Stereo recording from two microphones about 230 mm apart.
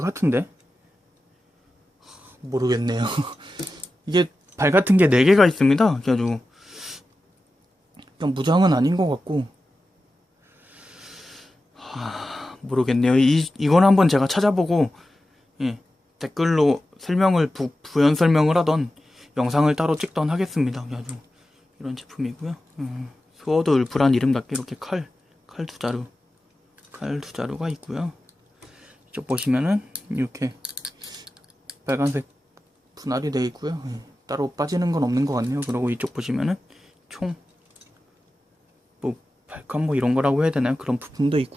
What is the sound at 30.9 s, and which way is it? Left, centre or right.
Scissors, centre.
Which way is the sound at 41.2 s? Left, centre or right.
Right.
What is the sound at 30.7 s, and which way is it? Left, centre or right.
Scissors, centre.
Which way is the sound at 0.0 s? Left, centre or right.
Centre.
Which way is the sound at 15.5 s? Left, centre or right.
Centre.